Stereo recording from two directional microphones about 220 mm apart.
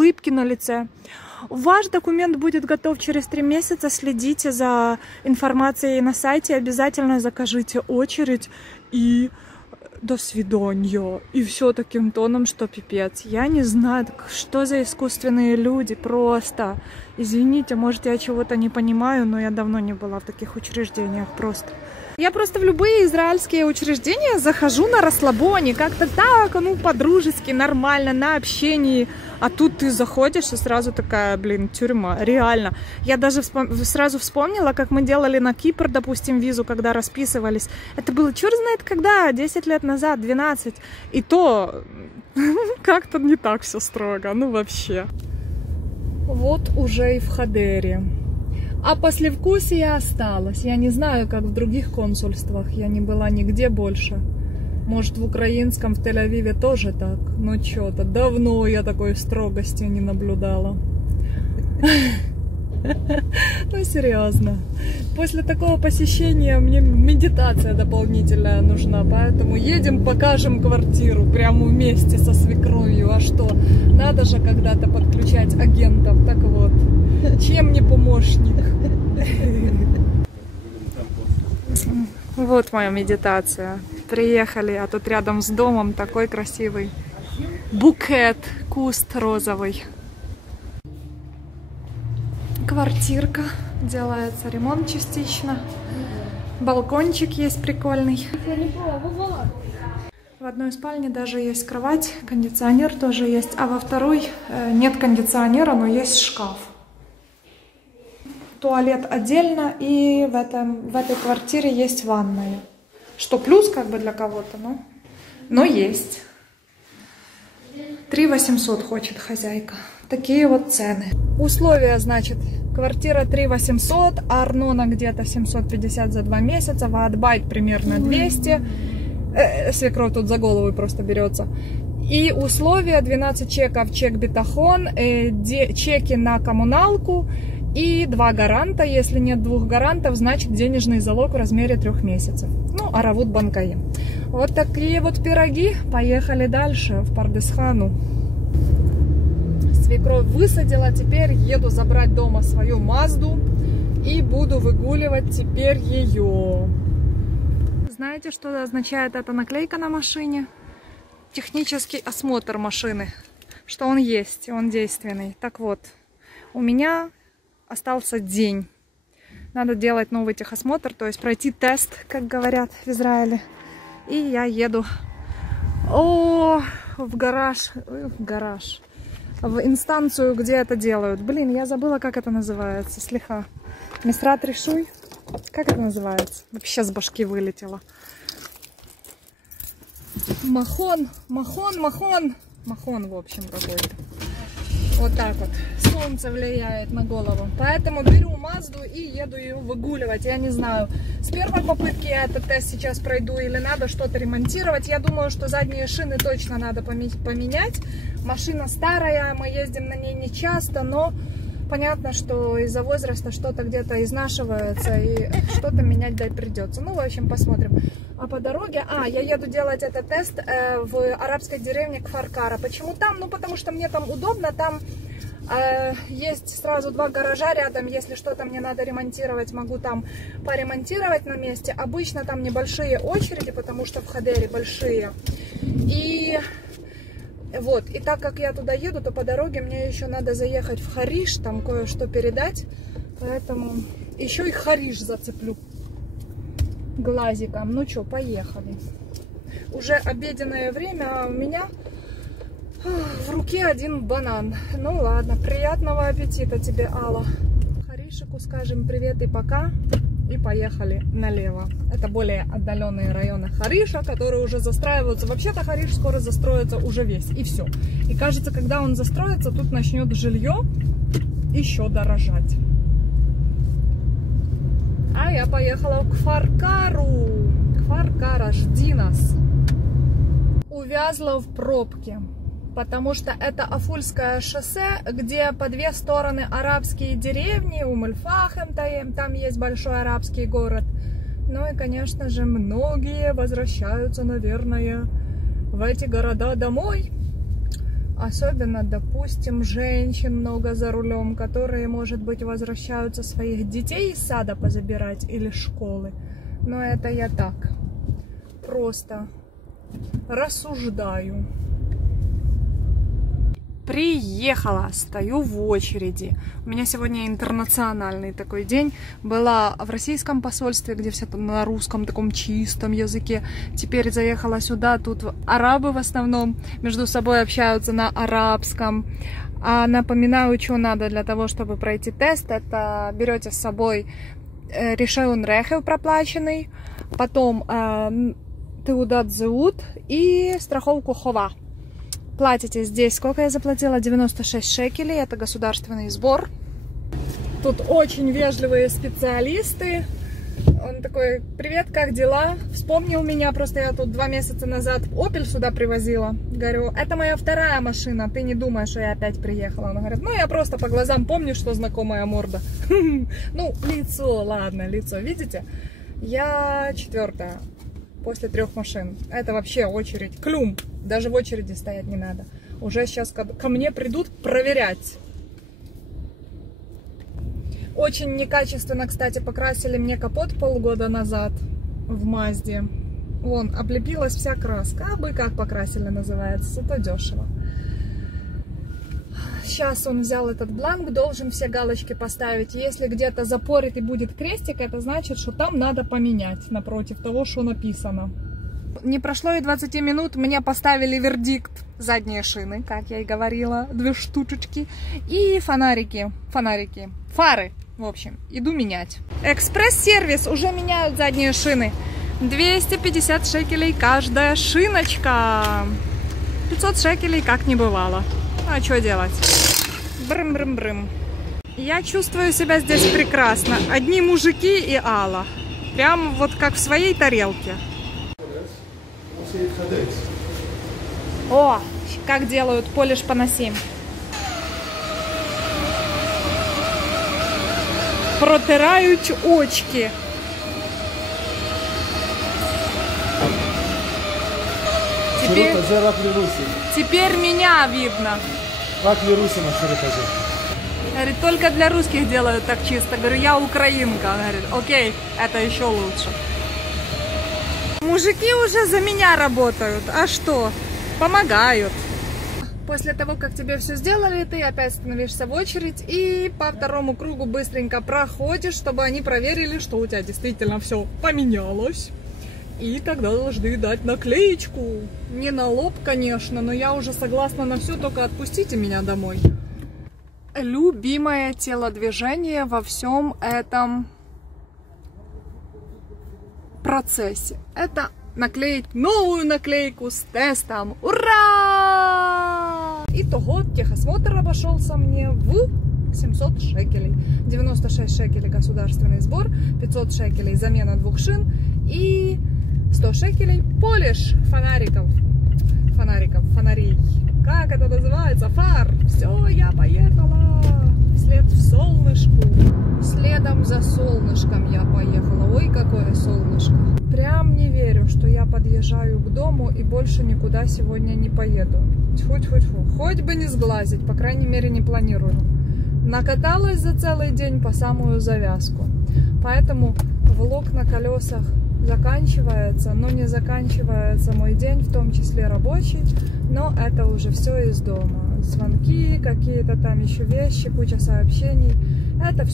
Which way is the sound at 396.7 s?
20° right (ahead or behind).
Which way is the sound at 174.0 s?
5° left (ahead or behind).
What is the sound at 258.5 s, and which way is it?
Speech, 20° right (ahead or behind).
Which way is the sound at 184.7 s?
Centre (ahead or behind).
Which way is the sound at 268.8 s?
15° right (ahead or behind).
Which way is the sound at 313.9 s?
Centre (ahead or behind).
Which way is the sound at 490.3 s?
Centre (ahead or behind).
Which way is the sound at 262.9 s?
20° right (ahead or behind).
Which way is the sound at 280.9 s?
25° right (ahead or behind).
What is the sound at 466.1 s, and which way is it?
Speech, 15° right (ahead or behind).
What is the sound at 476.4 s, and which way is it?
Speech, 20° right (ahead or behind).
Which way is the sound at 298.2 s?
20° right (ahead or behind).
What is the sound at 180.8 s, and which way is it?
Speech, centre (ahead or behind).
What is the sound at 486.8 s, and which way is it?
Speech, 5° right (ahead or behind).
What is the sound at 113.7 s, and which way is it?
A woman's voice, centre (ahead or behind).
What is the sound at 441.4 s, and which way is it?
Train, centre (ahead or behind).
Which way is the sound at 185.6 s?
15° right (ahead or behind).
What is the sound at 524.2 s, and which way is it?
Speech, 20° right (ahead or behind).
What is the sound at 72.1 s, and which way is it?
Speech, centre (ahead or behind).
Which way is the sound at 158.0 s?
5° right (ahead or behind).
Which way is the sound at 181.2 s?
15° left (ahead or behind).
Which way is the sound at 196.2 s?
15° right (ahead or behind).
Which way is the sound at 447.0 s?
5° right (ahead or behind).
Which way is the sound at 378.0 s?
20° right (ahead or behind).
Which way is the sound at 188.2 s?
15° left (ahead or behind).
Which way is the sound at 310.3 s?
20° right (ahead or behind).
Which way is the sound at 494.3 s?
25° right (ahead or behind).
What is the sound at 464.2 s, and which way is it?
Speech, 15° right (ahead or behind).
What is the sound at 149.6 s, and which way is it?
Vehicle, centre (ahead or behind).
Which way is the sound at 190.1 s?
Centre (ahead or behind).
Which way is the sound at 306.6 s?
20° right (ahead or behind).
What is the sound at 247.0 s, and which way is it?
Speech, 15° right (ahead or behind).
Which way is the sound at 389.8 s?
20° right (ahead or behind).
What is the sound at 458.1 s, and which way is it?
Speech, 5° right (ahead or behind).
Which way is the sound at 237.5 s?
15° right (ahead or behind).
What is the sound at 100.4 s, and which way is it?
A woman's voice, centre (ahead or behind).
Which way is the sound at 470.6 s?
20° right (ahead or behind).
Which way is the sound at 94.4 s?
5° right (ahead or behind).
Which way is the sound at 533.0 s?
20° right (ahead or behind).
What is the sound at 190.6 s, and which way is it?
Speech, centre (ahead or behind).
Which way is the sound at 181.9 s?
Centre (ahead or behind).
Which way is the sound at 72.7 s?
20° right (ahead or behind).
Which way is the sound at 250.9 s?
15° right (ahead or behind).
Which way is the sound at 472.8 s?
15° right (ahead or behind).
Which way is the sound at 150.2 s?
15° right (ahead or behind).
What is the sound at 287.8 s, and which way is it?
Speech, 20° right (ahead or behind).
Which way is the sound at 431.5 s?
5° right (ahead or behind).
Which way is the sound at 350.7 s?
Centre (ahead or behind).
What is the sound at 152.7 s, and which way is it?
Speech, 15° right (ahead or behind).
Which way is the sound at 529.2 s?
20° right (ahead or behind).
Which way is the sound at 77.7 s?
20° right (ahead or behind).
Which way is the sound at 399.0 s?
15° right (ahead or behind).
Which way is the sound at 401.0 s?
15° right (ahead or behind).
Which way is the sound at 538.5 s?
20° right (ahead or behind).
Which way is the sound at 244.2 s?
15° right (ahead or behind).